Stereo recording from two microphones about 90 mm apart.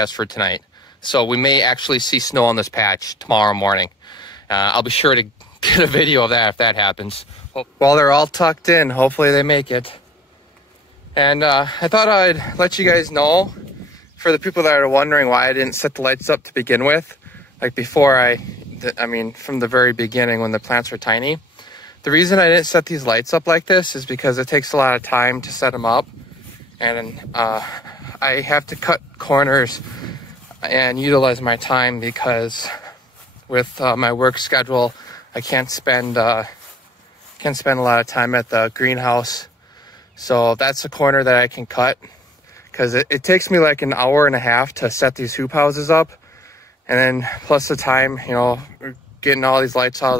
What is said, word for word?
for tonight. So we may actually see snow on this patch tomorrow morning. Uh, I'll be sure to get a video of that if that happens. Well, they're all tucked in. Hopefully they make it. And uh, I thought I'd let you guys know, for the people that are wondering why I didn't set the lights up to begin with, like before I, I mean, from the very beginning when the plants were tiny. The reason I didn't set these lights up like this is because it takes a lot of time to set them up. And uh, I have to cut corners and utilize my time because with uh, my work schedule, I can't spend, uh, can't spend a lot of time at the greenhouse. So that's a corner that I can cut, because it, it takes me like an hour and a half to set these hoop houses up. And then plus the time, you know, getting all these lights out of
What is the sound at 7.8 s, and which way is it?
Speech, 40° left (ahead or behind).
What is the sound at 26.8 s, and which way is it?
Speech, 55° left (ahead or behind).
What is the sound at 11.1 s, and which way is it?
Speech, 60° left (ahead or behind).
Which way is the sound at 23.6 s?
60° left (ahead or behind).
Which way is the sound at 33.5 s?
50° left (ahead or behind).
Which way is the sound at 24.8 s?
25° left (ahead or behind).